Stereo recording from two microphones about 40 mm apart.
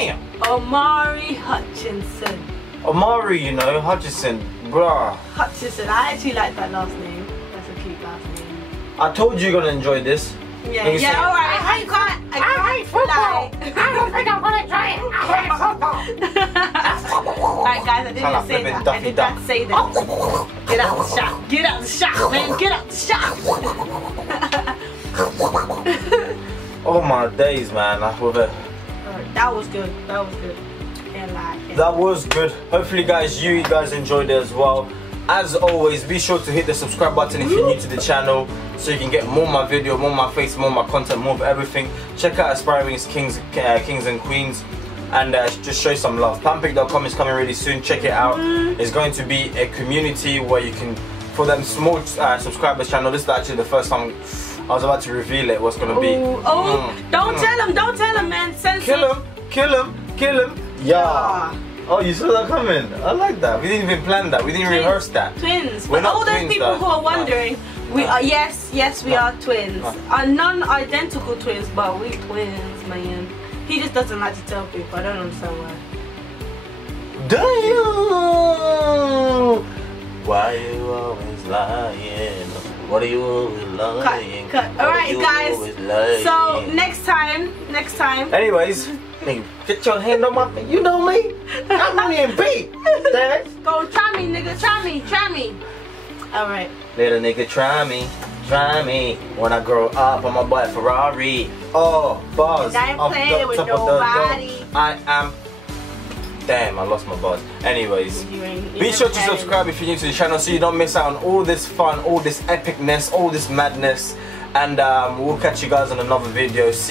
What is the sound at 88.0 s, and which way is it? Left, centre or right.
Speech, centre.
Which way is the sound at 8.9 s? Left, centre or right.
Centre.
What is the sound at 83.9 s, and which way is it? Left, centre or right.
A woman's voice, centre.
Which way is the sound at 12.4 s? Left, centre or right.
Centre.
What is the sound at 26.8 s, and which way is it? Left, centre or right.
Music, centre.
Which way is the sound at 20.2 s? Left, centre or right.
Centre.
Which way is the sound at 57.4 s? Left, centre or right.
Centre.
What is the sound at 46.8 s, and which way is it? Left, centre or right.
Speech, centre.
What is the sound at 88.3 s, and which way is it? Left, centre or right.
A woman's voice, centre.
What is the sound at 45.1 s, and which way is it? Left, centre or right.
Speech, centre.